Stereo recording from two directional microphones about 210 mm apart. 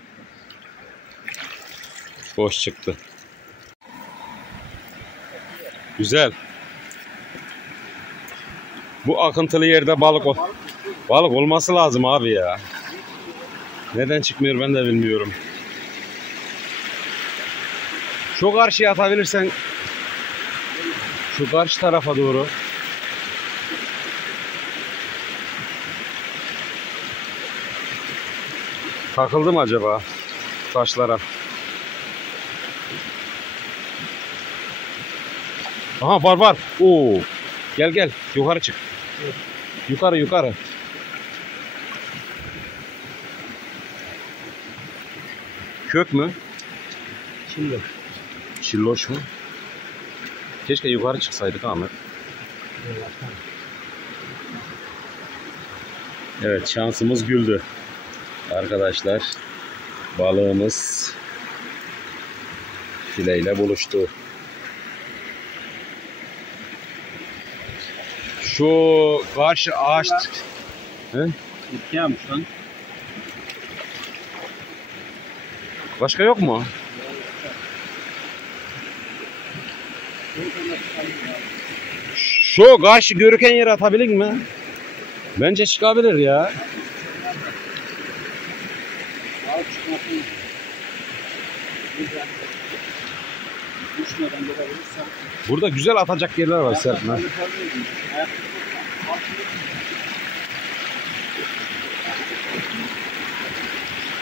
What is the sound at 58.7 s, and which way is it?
Speech, centre (ahead or behind).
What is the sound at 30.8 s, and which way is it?
Speech, 10° left (ahead or behind).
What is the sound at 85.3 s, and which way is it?
Speech, 15° right (ahead or behind).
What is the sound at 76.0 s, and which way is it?
Speech, 5° right (ahead or behind).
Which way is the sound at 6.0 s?
Centre (ahead or behind).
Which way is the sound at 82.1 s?
10° right (ahead or behind).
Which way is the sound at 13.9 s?
10° right (ahead or behind).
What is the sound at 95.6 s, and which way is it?
Speech, centre (ahead or behind).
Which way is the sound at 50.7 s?
5° right (ahead or behind).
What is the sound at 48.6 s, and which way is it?
Speech, 5° right (ahead or behind).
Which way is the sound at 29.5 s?
5° right (ahead or behind).